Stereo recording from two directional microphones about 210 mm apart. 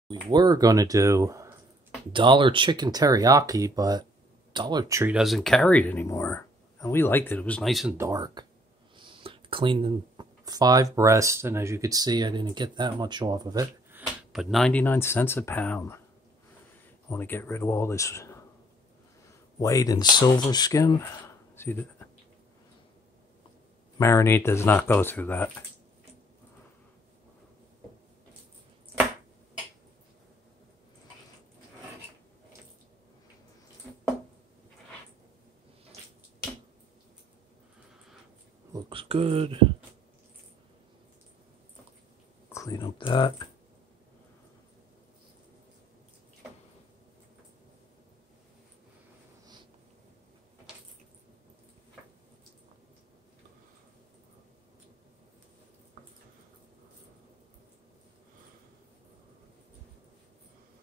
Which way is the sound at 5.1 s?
Centre (ahead or behind).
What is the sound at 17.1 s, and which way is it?
Speech, 10° left (ahead or behind).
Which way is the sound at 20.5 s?
20° left (ahead or behind).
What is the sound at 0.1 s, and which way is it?
Speech, 20° right (ahead or behind).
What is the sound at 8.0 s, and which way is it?
Speech, 15° right (ahead or behind).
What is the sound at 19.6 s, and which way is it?
Speech, 15° left (ahead or behind).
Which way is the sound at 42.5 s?
15° left (ahead or behind).